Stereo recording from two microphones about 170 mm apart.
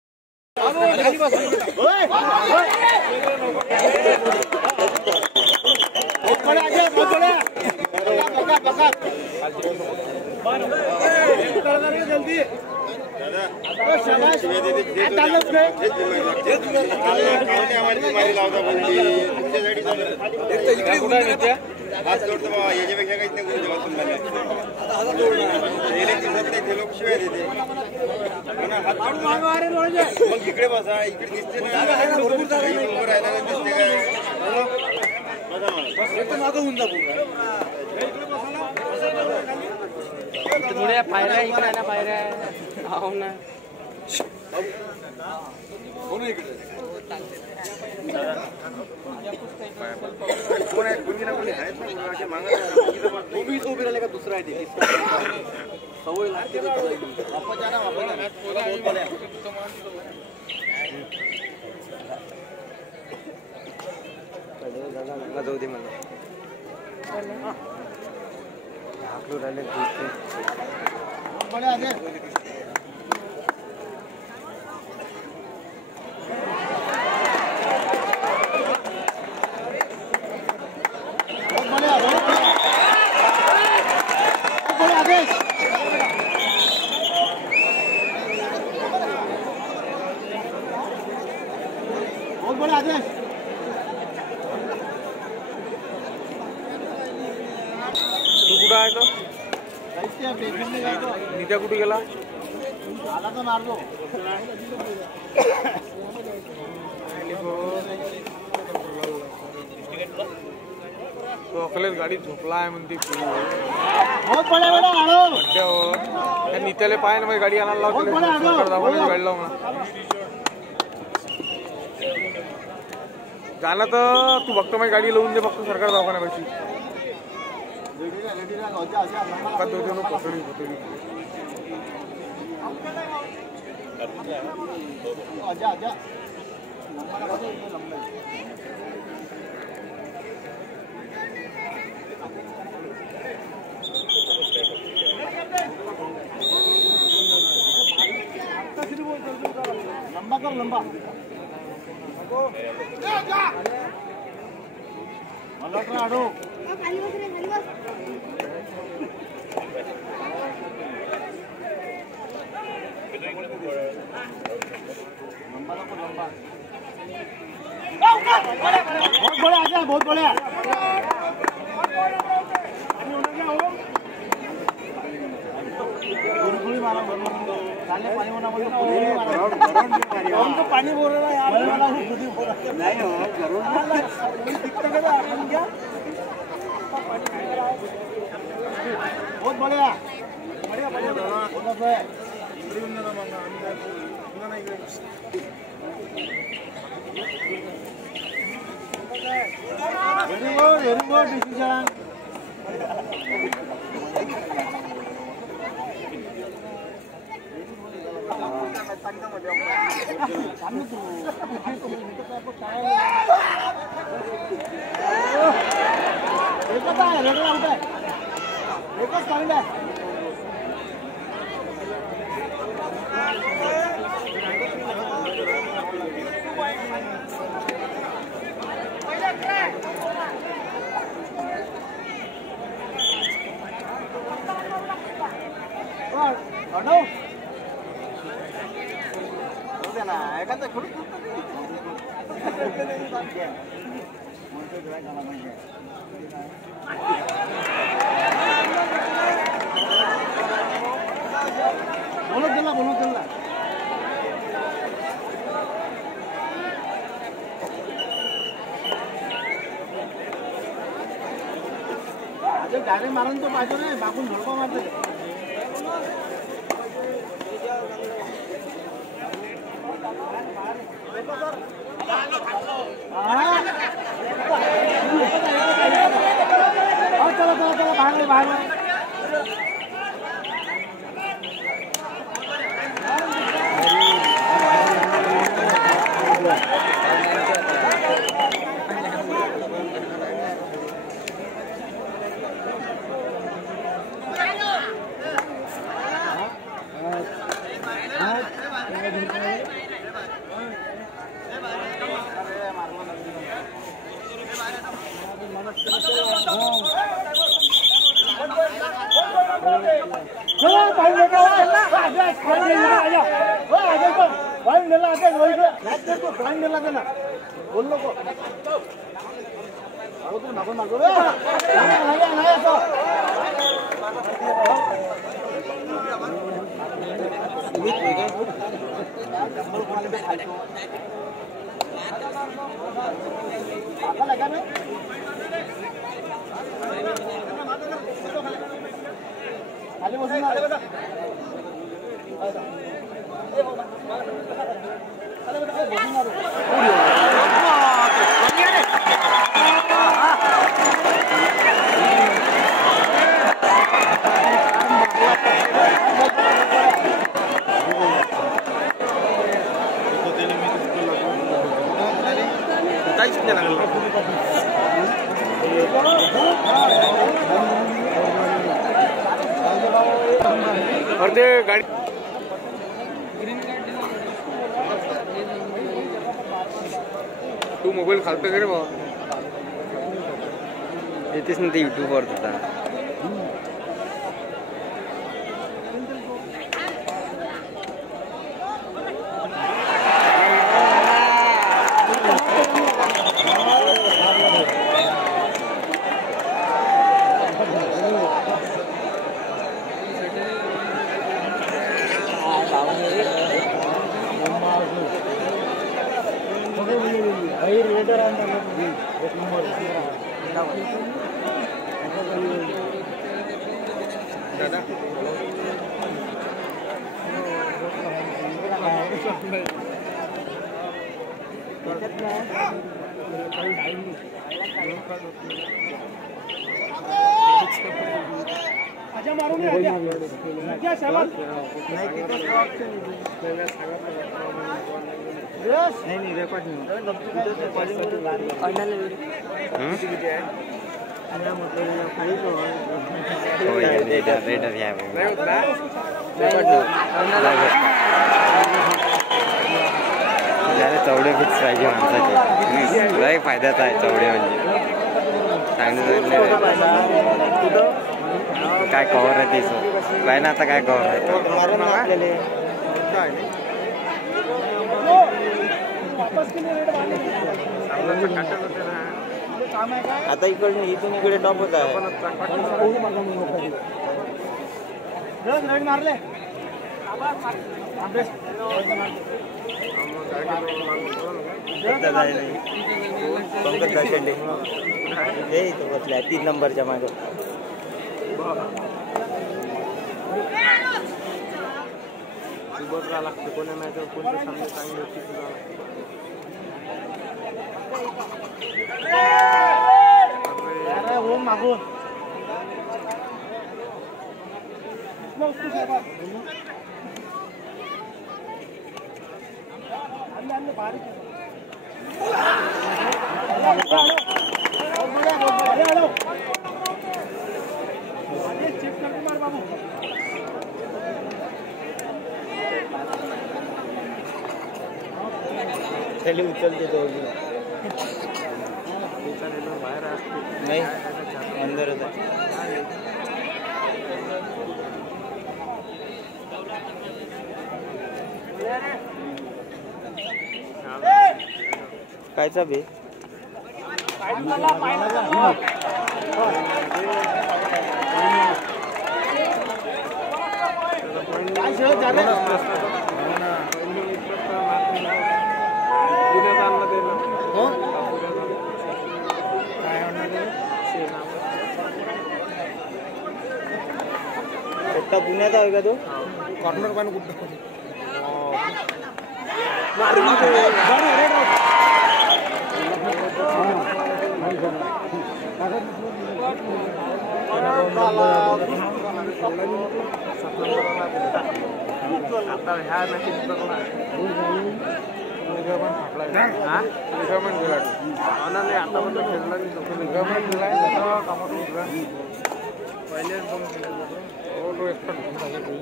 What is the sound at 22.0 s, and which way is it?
A man's voice, 60° right (ahead or behind).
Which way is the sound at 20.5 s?
80° right.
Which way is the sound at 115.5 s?
20° right (ahead or behind).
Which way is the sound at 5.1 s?
45° right (ahead or behind).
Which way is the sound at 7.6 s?
45° right (ahead or behind).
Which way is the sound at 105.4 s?
50° left (ahead or behind).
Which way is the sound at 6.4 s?
90° right.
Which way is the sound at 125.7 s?
10° right (ahead or behind).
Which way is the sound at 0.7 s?
60° right (ahead or behind).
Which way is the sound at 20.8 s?
40° right (ahead or behind).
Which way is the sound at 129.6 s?
20° right (ahead or behind).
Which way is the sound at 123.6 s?
20° right (ahead or behind).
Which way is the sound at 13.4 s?
80° right.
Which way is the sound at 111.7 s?
25° right (ahead or behind).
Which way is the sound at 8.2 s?
90° right.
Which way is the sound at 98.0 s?
20° right (ahead or behind).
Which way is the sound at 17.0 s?
65° right (ahead or behind).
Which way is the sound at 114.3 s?
5° right (ahead or behind).